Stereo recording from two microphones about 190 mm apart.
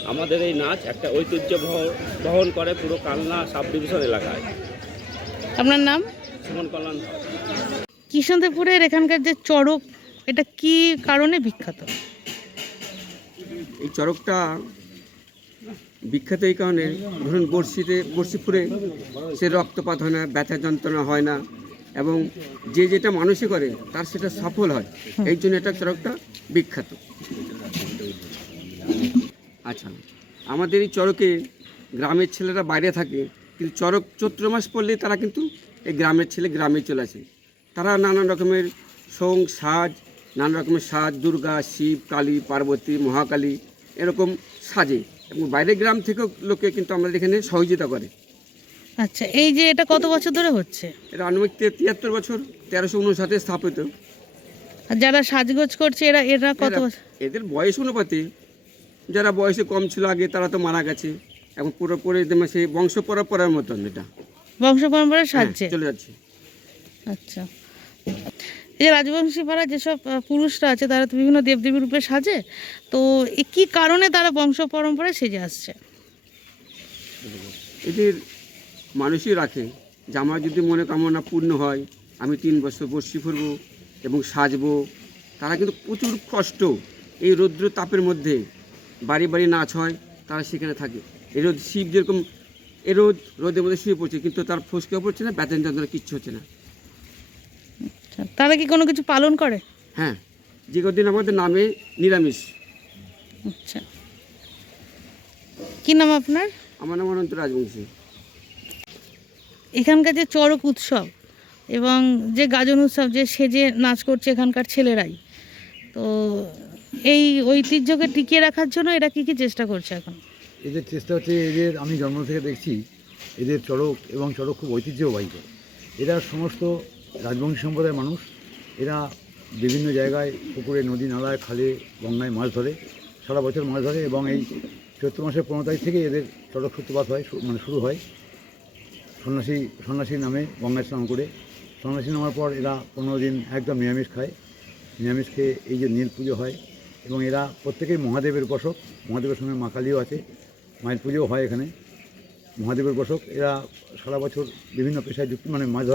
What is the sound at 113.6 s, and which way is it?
Speech, 15° left (ahead or behind).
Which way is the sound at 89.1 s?
15° right (ahead or behind).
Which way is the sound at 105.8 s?
Centre (ahead or behind).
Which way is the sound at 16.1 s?
15° right (ahead or behind).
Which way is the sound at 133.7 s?
15° right (ahead or behind).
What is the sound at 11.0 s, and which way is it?
Speech, 15° left (ahead or behind).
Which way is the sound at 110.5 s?
20° left (ahead or behind).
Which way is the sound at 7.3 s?
60° right (ahead or behind).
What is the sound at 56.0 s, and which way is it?
Speech, 5° right (ahead or behind).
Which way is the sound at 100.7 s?
15° right (ahead or behind).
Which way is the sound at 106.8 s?
15° right (ahead or behind).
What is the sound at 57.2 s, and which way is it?
Speech, 15° right (ahead or behind).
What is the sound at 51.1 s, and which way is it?
Speech, 15° right (ahead or behind).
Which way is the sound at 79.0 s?
15° right (ahead or behind).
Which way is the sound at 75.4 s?
20° left (ahead or behind).